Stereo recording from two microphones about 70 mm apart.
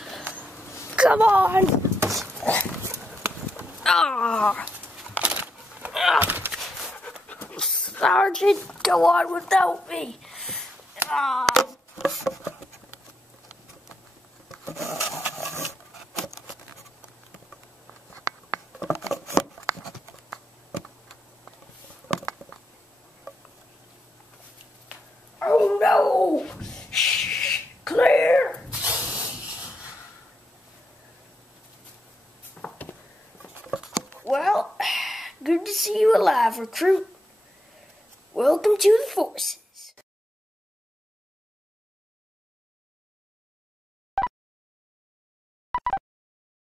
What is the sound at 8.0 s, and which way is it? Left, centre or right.
Speech, centre.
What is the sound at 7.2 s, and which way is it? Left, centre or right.
Dog, left.